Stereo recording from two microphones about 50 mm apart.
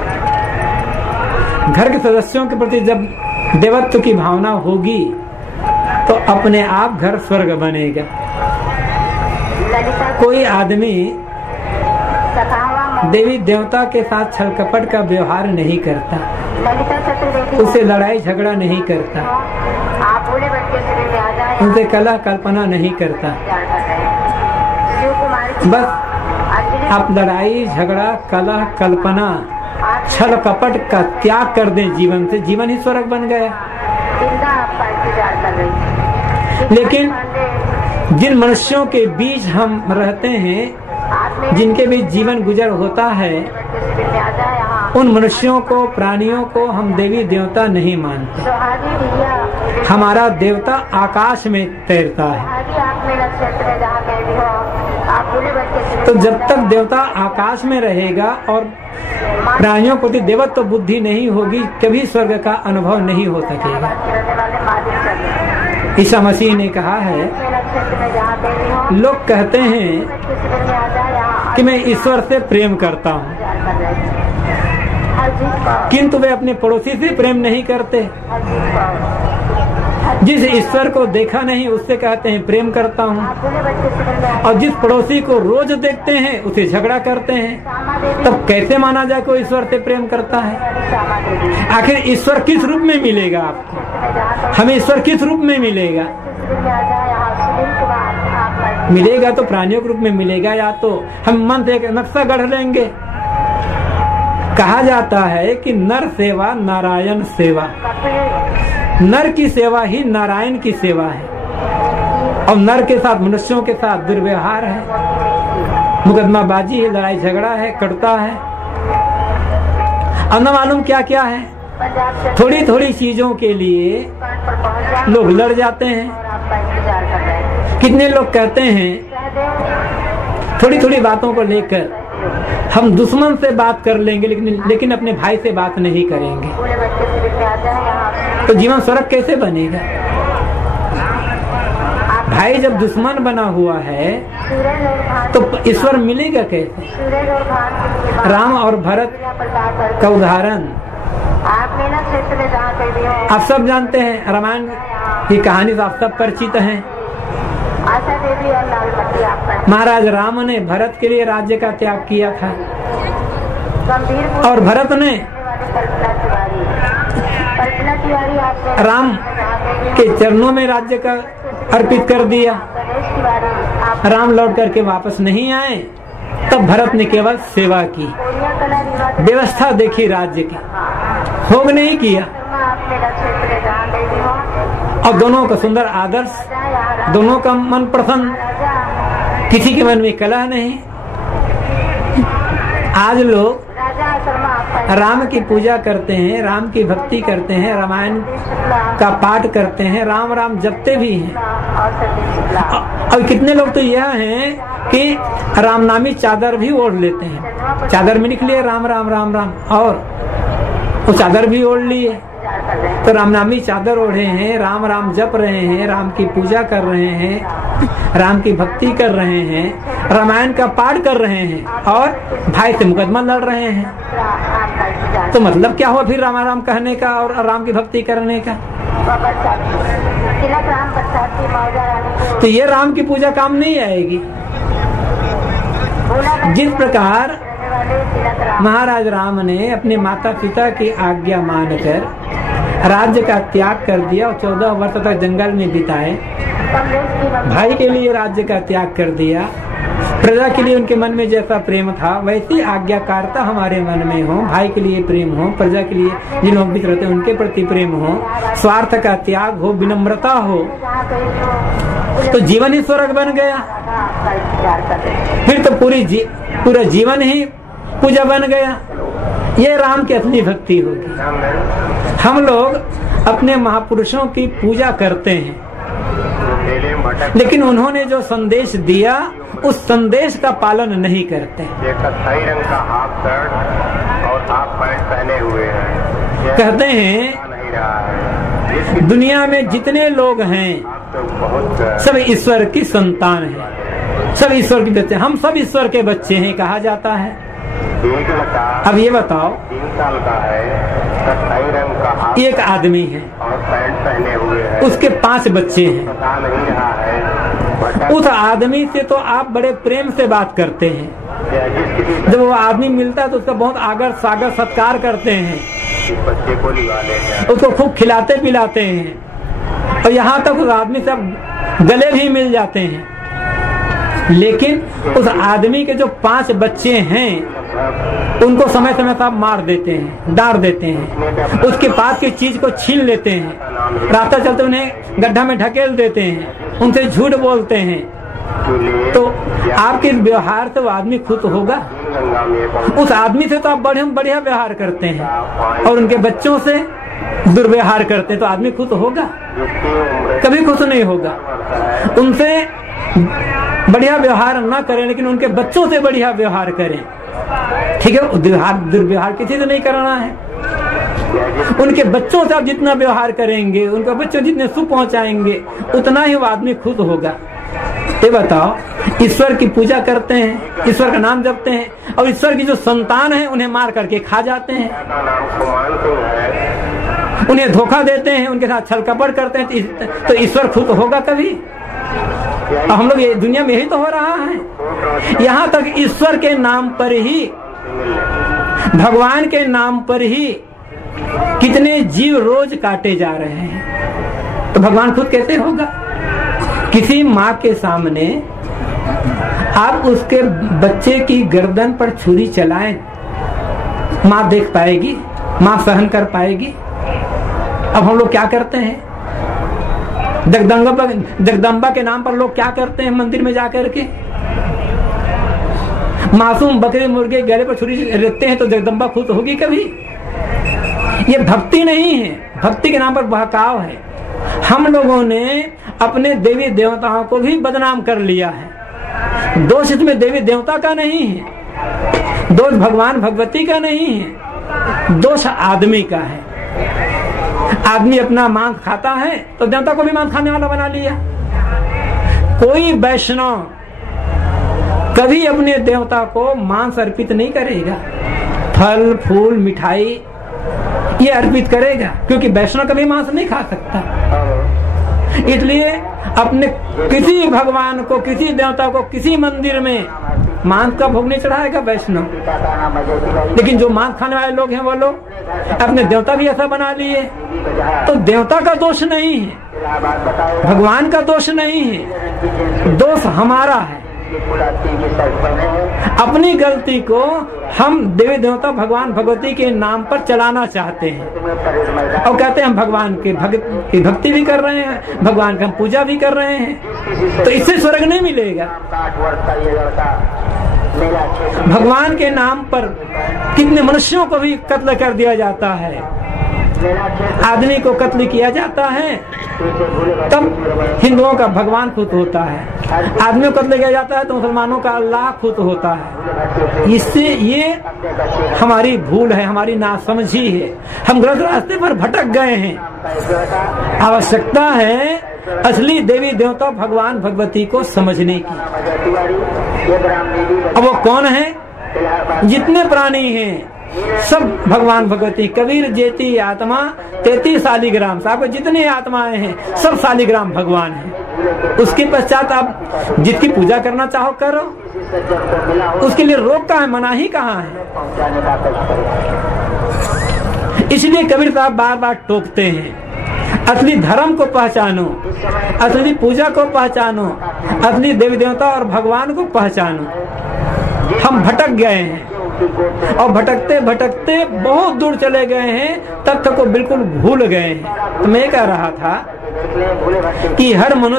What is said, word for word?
घर के सदस्यों के प्रति जब देवत्व की भावना होगी तो अपने आप घर स्वर्ग बनेगा। कोई आदमी देवी देवता के साथ छल कपट का व्यवहार नहीं करता, उससे लड़ाई झगड़ा नहीं करता, उनसे कलह कल्पना नहीं करता। बस आप लड़ाई झगड़ा कलह कल्पना छल कपट का त्याग कर दें जीवन से, जीवन ही स्वर्ग बन गया। लेकिन जिन मनुष्यों के बीच हम रहते हैं, जिनके बीच जीवन गुजर होता है, उन मनुष्यों को प्राणियों को हम देवी देवता नहीं मानते। हमारा देवता आकाश में तैरता है। तो जब तक देवता आकाश में रहेगा और प्राणियों प्रति देवत्व तो बुद्धि नहीं होगी, कभी स्वर्ग का अनुभव नहीं हो सकेगा। ईसा मसीह ने कहा है, लोग कहते हैं कि मैं ईश्वर से प्रेम करता हूँ, किंतु वे अपने पड़ोसी से प्रेम नहीं करते। जिस ईश्वर को देखा नहीं उससे कहते हैं प्रेम करता हूँ, और जिस पड़ोसी को रोज देखते हैं उसे झगड़ा करते हैं। तब कैसे माना जाए कोई ईश्वर से प्रेम करता है? आखिर ईश्वर किस रूप में मिलेगा आपको? हमें ईश्वर किस रूप में मिलेगा? मिलेगा तो प्राणियों के रूप में मिलेगा, या तो हम मन से एक नक्शा गढ़ लेंगे। कहा जाता है कि नर सेवा नारायण सेवा, नर की सेवा ही नारायण की सेवा है, और नर के साथ मनुष्यों के साथ दुर्व्यवहार है, मुकदमाबाजी है, लड़ाई झगड़ा है, कटुता है, और न मालूम क्या क्या है। थोड़ी थोड़ी चीजों के लिए लोग लड़ जाते हैं। कितने लोग कहते हैं थोड़ी थोड़ी बातों को लेकर हम दुश्मन से बात कर लेंगे, लेकिन लेकिन अपने भाई से बात नहीं करेंगे। तो जीवन स्वर्ग कैसे बनेगा? भाई जब दुश्मन बना हुआ है तो ईश्वर मिलेगा कैसे? राम और भरत का उदाहरण आप सब जानते हैं, रामायण की कहानी तो आप सब परिचित हैं। महाराज राम ने भरत के लिए राज्य का त्याग किया था, और भरत ने राम के चरणों में राज्य का अर्पित कर दिया। राम लौट करके वापस नहीं आए, तब भरत ने केवल सेवा की, व्यवस्था देखी राज्य की, भोग नहीं किया। और दोनों का सुंदर आदर्श, दोनों का मन प्रसन्न, किसी के मन में कलह नहीं। आज लोग राम की पूजा करते हैं, राम की भक्ति करते हैं, रामायण का पाठ करते हैं, राम राम जपते भी हैं। और कितने लोग तो यह हैं कि रामनामी चादर भी ओढ़ लेते हैं। चादर में निकले राम राम राम राम, और वो चादर भी ओढ़ लिए। तो रामनामी चादर ओढ़े हैं, राम राम जप रहे हैं, राम की पूजा कर रहे हैं, राम की भक्ति कर रहे हैं, रामायण का पाठ कर रहे हैं, और भाई से मुकदमा लड़ रहे हैं। तो मतलब क्या हुआ फिर राम राम कहने का और राम की भक्ति करने का? तो ये राम की पूजा काम नहीं आएगी। जिस प्रकार महाराज राम ने अपने माता पिता की आज्ञा मानकर राज्य का त्याग कर दिया और चौदह वर्ष तक जंगल में बिताए, भाई के लिए राज्य का त्याग कर दिया, प्रजा के लिए उनके मन में जैसा प्रेम था वैसी आज्ञाकारिता हमारे मन में हो, भाई के लिए प्रेम हो, प्रजा के लिए जिन लोग बीच रहते हैं उनके प्रति प्रेम हो, स्वार्थ का त्याग हो, विनम्रता हो, तो जीवन ही स्वर्ग बन गया। फिर तो पूरी जी, पूरा जीवन ही पूजा बन गया। ये राम की असली भक्ति होगी। हम लोग अपने महापुरुषों की पूजा करते हैं, लेकिन उन्होंने जो संदेश दिया उस संदेश का पालन नहीं करते। रंग का हाफ शर्ट और हाफ पैंट पहने हुए हैं। कहते हैं दुनिया में जितने लोग हैं सब ईश्वर की संतान हैं। सब ईश्वर के बच्चे, हम सब ईश्वर के बच्चे हैं कहा जाता है। अब ये बताओ, तीन साल का है, कत्थई रंग का एक आदमी है और पैंट पहने हुए है, उसके पांच बच्चे हैं, पता नहीं रहा है। उस आदमी से तो आप बड़े प्रेम से बात करते हैं, जब वो आदमी मिलता है तो उसका बहुत आगर सागर सत्कार करते हैं, बच्चे को उसको खूब खिलाते पिलाते हैं और यहाँ तक उस आदमी से गले भी मिल जाते हैं। लेकिन उस आदमी के जो पांच बच्चे हैं उनको समय समय पर मार देते हैं, डार देते हैं, उसके पास की चीज को छीन लेते हैं, रास्ता चलते उन्हें गड्ढा में ढकेल देते हैं, उनसे झूठ बोलते हैं। तो आपके व्यवहार से वो आदमी खुश होगा? उस आदमी से तो आप बढ़िया बढ़िया व्यवहार करते हैं और उनके बच्चों से दुर्व्यवहार करते हैं, तो आदमी खुश होगा? कभी खुश नहीं होगा। उनसे बढ़िया व्यवहार न करें लेकिन उनके बच्चों से बढ़िया व्यवहार करें, ठीक है? दुर्व्यवहार दुर्व्यवहार किसी से नहीं करना है। उनके बच्चों से आप जितना व्यवहार करेंगे, उनके बच्चों जितने सुख पहुंचाएंगे, उतना ही वो आदमी खुश होगा। ये बताओ, ईश्वर की पूजा करते हैं, ईश्वर का नाम जपते हैं और ईश्वर की जो संतान है उन्हें मार करके खा जाते हैं, उन्हें धोखा देते हैं, उनके साथ छल कपट करते हैं, तो ईश्वर खुश होगा कभी? हम लोग ये दुनिया में यही तो हो रहा है। यहाँ तक ईश्वर के नाम पर ही, भगवान के नाम पर ही कितने जीव रोज काटे जा रहे हैं, तो भगवान खुद कैसे होगा? किसी माँ के सामने आप उसके बच्चे की गर्दन पर छुरी चलाएं, माँ देख पाएगी? माँ सहन कर पाएगी? अब हम लोग क्या करते हैं? जगदम्बा जगदम्बा के नाम पर लोग क्या करते हैं मंदिर में जाकर के? मासूम बकरे मुर्गे गले पर छुरी रखते हैं, तो जगदम्बा खुश होगी कभी? ये भक्ति नहीं है, भक्ति के नाम पर बहकाव है। हम लोगों ने अपने देवी देवताओं को भी बदनाम कर लिया है। दोष इसमें देवी देवता का नहीं है, दोष भगवान भगवती का नहीं है, दोष आदमी का है। आदमी अपना मांस खाता है तो देवता को भी मांस खाने वाला बना लिया। कोई वैष्णव कभी अपने देवता को मांस अर्पित नहीं करेगा, फल फूल मिठाई ये अर्पित करेगा, क्योंकि वैष्णव कभी मांस नहीं खा सकता। इसलिए अपने किसी भगवान को, किसी देवता को, किसी मंदिर में मांस का भोग नहीं चढ़ाएगा वैष्णव। लेकिन जो मांस खाने वाले लोग हैं वो लोग अपने देवता भी ऐसा बना लिए। तो देवता का दोष नहीं है, भगवान का दोष नहीं है, दोष हमारा है। अपनी गलती को हम देवी देवता भगवान भगवती के नाम पर चलाना चाहते हैं और कहते हैं हम भगवान के भक्त की भक्ति भी कर रहे हैं, भगवान की हम पूजा भी कर रहे हैं, तो इससे स्वर्ग नहीं मिलेगा। भगवान के नाम पर कितने मनुष्यों को भी कत्ल कर दिया जाता है, आदमी को कत्ल किया जाता है, तब हिंदुओं का भगवान खुद होता है। आदमी को कत्ल किया जाता है तो मुसलमानों का अल्लाह खुद होता है। इससे ये हमारी भूल है, हमारी नासमझी है, हम गलत रास्ते पर भटक गए हैं। आवश्यकता है असली देवी देवता भगवान भगवती को समझने की। अब वो कौन है? जितने प्राणी हैं सब भगवान भगवती। कबीर जेती आत्मा तैतीस शालिग्राम, साहब जितने आत्माएं हैं सब शालिग्राम भगवान हैं। उसके पश्चात आप जिसकी पूजा करना चाहो करो, उसके लिए रोक कहाँ है, मनाही कहाँ है? इसलिए कबीर साहब बार बार टोकते हैं, असली धर्म को पहचानो, असली पूजा को पहचानो, असली देवी देवता और भगवान को पहचानो। हम भटक गए हैं और भटकते भटकते बहुत दूर चले गए हैं, तथ्य को बिल्कुल भूल गए हैं। तो मैं कह रहा था कि हर मनुष्य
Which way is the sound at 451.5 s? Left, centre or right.
Right.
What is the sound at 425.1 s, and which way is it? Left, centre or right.
A man's voice, right.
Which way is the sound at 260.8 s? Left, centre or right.
Left.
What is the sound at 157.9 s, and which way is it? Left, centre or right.
A man's voice, left.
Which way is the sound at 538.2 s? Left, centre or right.
Left.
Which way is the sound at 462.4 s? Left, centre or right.
Left.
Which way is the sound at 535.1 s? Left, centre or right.
Left.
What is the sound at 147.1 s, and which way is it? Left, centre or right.
A man's voice, left.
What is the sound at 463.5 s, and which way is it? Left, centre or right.
A man's voice, right.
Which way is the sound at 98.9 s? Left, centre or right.
Right.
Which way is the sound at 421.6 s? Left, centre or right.
Right.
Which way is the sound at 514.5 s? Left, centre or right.
Right.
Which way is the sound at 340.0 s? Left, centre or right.
Right.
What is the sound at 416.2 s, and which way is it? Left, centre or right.
A man's voice, right.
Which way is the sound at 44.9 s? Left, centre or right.
Right.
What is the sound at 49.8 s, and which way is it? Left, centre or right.
A man's voice, right.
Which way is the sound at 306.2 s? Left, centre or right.
Left.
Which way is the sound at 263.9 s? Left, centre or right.
Left.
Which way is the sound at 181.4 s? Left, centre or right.
Right.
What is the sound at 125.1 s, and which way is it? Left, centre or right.
A man's voice, right.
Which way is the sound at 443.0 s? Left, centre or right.
Right.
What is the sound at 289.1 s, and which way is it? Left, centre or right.
A man's voice, right.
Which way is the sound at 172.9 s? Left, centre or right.
Left.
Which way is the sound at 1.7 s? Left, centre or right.
Right.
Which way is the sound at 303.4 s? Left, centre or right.
Left.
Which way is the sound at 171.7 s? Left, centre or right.
Right.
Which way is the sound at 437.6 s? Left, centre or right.
Right.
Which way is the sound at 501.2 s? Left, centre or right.
Right.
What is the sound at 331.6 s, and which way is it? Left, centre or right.
A man's voice, right.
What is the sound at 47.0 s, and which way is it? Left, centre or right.
A man's voice, right.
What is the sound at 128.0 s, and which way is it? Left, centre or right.
A man's voice, right.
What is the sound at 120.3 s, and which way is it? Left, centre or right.
A man's voice, right.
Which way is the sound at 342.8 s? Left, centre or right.
Right.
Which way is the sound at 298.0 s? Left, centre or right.
Left.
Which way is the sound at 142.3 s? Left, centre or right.
Right.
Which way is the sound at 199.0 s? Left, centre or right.
Right.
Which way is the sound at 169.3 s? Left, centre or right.
Left.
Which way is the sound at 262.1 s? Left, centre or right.
Right.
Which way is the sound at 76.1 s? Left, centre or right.
Right.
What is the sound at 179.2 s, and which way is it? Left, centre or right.
Speech, right.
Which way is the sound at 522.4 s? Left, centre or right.
Right.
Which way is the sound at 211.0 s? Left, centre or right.
Right.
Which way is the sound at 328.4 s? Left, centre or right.
Right.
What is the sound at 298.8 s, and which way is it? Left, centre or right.
A man's voice, right.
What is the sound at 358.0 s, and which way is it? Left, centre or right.
Speech, right.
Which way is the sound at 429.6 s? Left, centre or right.
Right.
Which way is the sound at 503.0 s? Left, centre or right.
Right.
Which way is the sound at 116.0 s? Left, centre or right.
Right.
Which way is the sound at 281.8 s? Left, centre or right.
Left.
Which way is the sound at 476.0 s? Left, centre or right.
Right.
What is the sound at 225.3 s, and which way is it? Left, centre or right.
Speech, right.